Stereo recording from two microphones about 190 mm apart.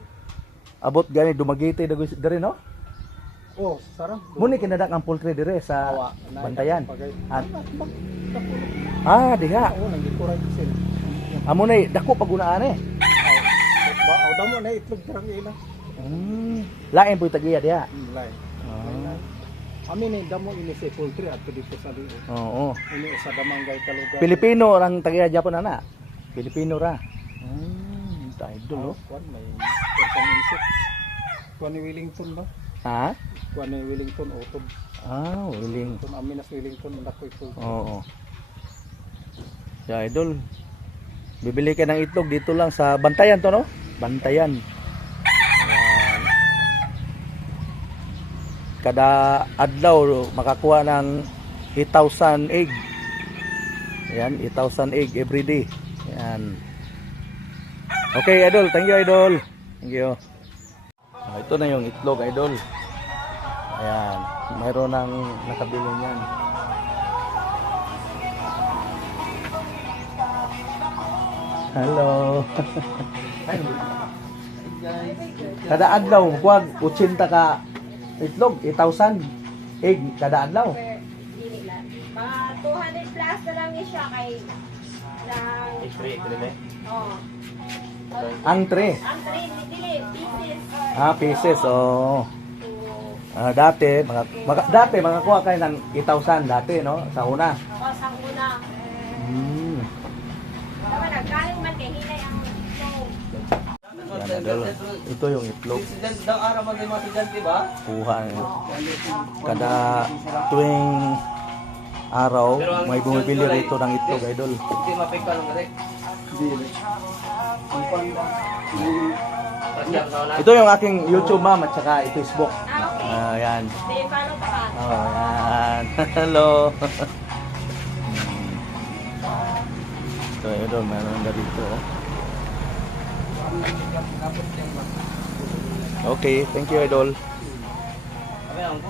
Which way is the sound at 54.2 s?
10° left (ahead or behind).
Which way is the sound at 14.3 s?
15° right (ahead or behind).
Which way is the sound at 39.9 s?
5° left (ahead or behind).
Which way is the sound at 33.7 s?
25° right (ahead or behind).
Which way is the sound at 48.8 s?
10° left (ahead or behind).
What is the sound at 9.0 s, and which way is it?
A man's voice, 10° left (ahead or behind).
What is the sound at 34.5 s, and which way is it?
Speech, 35° right (ahead or behind).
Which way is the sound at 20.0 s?
25° right (ahead or behind).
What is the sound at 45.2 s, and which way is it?
Chicken, 65° right (ahead or behind).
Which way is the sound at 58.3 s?
15° left (ahead or behind).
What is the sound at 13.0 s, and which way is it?
Chicken, 60° right (ahead or behind).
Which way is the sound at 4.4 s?
10° left (ahead or behind).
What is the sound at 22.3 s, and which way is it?
A man's voice, 10° left (ahead or behind).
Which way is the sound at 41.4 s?
5° left (ahead or behind).